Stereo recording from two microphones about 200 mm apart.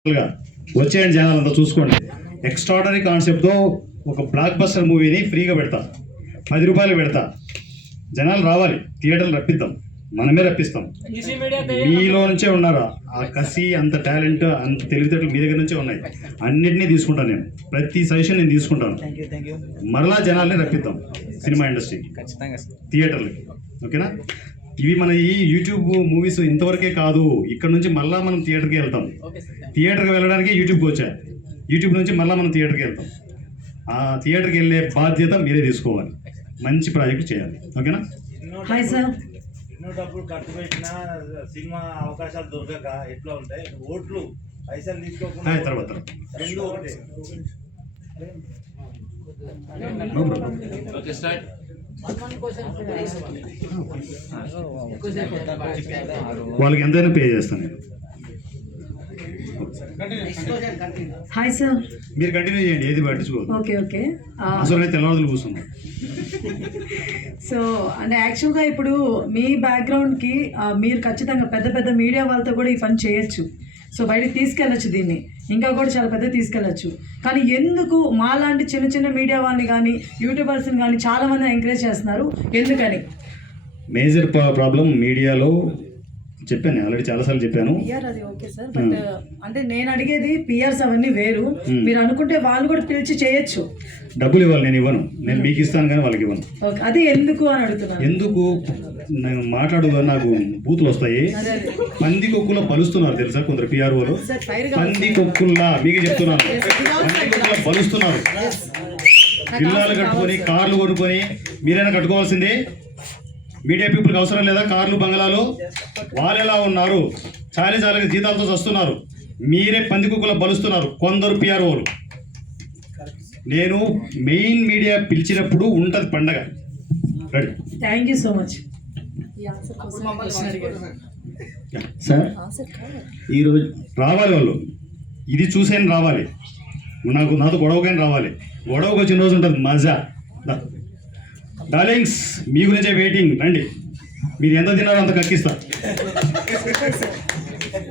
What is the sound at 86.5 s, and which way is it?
Speech, 55° left (ahead or behind).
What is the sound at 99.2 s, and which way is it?
Speech, 55° left (ahead or behind).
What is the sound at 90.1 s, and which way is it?
Speech, 55° left (ahead or behind).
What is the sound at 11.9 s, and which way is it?
A man's voice, 55° left (ahead or behind).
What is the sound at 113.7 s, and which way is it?
A man's voice, 55° left (ahead or behind).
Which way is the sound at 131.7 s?
55° left (ahead or behind).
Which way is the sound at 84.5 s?
55° left (ahead or behind).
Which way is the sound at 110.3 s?
55° left (ahead or behind).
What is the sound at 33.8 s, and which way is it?
A man's voice, 75° left (ahead or behind).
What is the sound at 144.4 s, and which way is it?
A man's voice, 55° left (ahead or behind).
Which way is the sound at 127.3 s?
50° left (ahead or behind).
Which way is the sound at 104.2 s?
65° right (ahead or behind).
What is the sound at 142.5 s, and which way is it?
A man's voice, 55° left (ahead or behind).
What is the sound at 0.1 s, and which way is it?
A man's voice, 50° left (ahead or behind).